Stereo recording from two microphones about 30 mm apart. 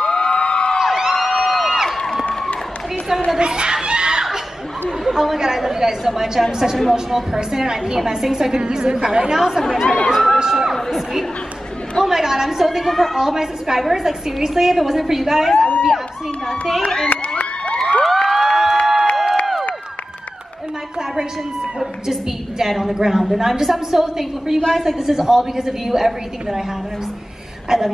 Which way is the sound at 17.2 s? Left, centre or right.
Left.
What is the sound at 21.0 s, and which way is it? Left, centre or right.
A woman's voice, centre.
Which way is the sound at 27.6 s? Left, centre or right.
Centre.